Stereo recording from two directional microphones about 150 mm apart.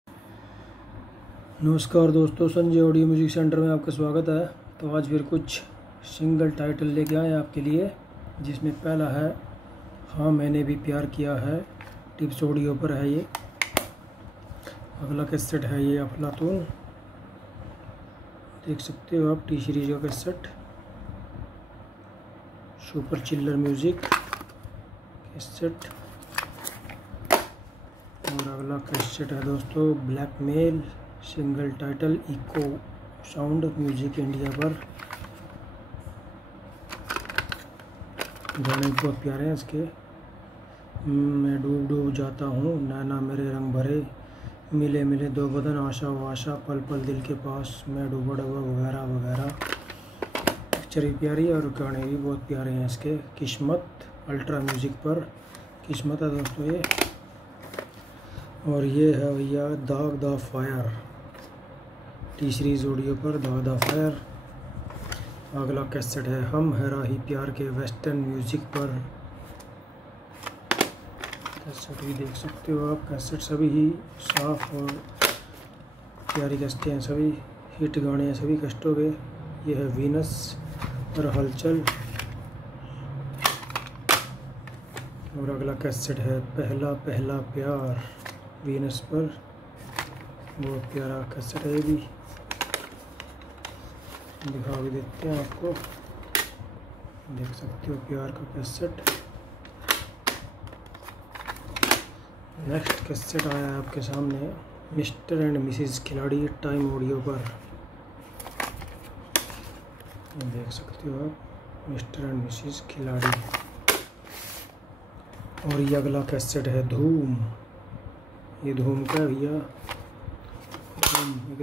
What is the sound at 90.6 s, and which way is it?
A man's voice, centre (ahead or behind).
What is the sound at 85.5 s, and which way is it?
A man's voice, centre (ahead or behind).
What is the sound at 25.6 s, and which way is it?
Speech, 5° right (ahead or behind).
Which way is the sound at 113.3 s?
20° left (ahead or behind).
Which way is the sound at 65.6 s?
Centre (ahead or behind).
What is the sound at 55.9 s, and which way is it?
Speech, centre (ahead or behind).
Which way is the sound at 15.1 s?
Centre (ahead or behind).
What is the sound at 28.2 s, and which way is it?
Typewriter, 25° left (ahead or behind).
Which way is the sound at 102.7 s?
Centre (ahead or behind).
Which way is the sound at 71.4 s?
5° right (ahead or behind).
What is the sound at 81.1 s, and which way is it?
A man's voice, centre (ahead or behind).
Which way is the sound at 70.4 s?
5° right (ahead or behind).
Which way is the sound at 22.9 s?
Centre (ahead or behind).